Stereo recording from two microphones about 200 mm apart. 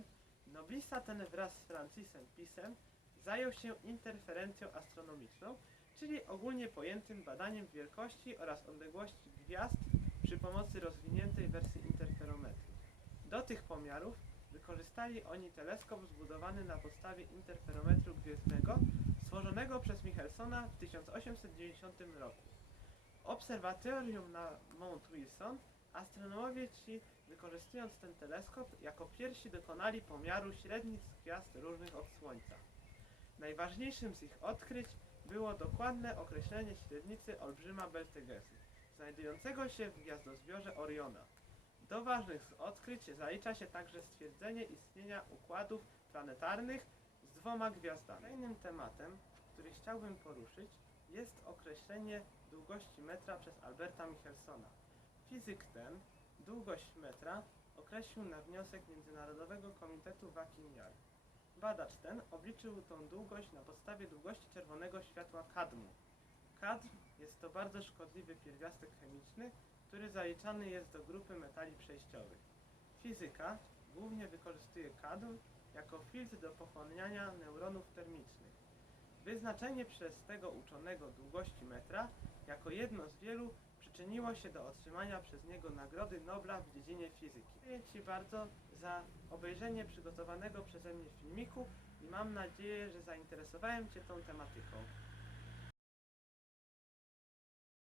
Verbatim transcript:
Noblista ten wraz z Francisem Pisem zajął się interferencją astronomiczną, czyli ogólnie pojętym badaniem wielkości oraz odległości gwiazd przy pomocy rozwiniętej wersji interferometrii. Do tych pomiarów wykorzystali oni teleskop zbudowany na podstawie interferometru gwiezdnego stworzonego przez Michelsona w tysiąc osiemset dziewięćdziesiątym roku. W obserwatorium na Mount Wilson astronomowie ci, wykorzystując ten teleskop, jako pierwsi dokonali pomiaru średnic gwiazd różnych od Słońca. Najważniejszym z ich odkryć było dokładne określenie średnicy olbrzyma Beltegezy, znajdującego się w gwiazdozbiorze Oriona. Do ważnych z odkryć zalicza się także stwierdzenie istnienia układów planetarnych z dwoma gwiazdami. Kolejnym tematem, który chciałbym poruszyć, jest określenie długości metra przez Alberta Michelsona. Fizyk ten długość metra określił na wniosek Międzynarodowego Komitetu Wagi i Miar. Badacz ten obliczył tą długość na podstawie długości czerwonego światła kadmu. Kadm jest to bardzo szkodliwy pierwiastek chemiczny, który zaliczany jest do grupy metali przejściowych. Fizyka głównie wykorzystuje kadm jako filtr do pochłaniania neuronów termicznych. Wyznaczenie przez tego uczonego długości metra jako jedno z wielu przyczyniło się do otrzymania przez niego Nagrody Nobla w dziedzinie fizyki. Dziękuję Ci bardzo za obejrzenie przygotowanego przeze mnie filmiku i mam nadzieję, że zainteresowałem Cię tą tematyką.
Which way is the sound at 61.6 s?
5° left (ahead or behind).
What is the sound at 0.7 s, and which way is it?
Speech, 5° left (ahead or behind).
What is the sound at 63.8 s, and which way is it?
Speech, 5° left (ahead or behind).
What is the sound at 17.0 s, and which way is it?
Speech, 5° left (ahead or behind).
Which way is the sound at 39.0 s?
5° left (ahead or behind).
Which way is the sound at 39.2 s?
5° left (ahead or behind).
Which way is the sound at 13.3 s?
5° left (ahead or behind).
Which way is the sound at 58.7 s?
5° left (ahead or behind).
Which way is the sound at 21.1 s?
5° left (ahead or behind).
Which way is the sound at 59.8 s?
5° left (ahead or behind).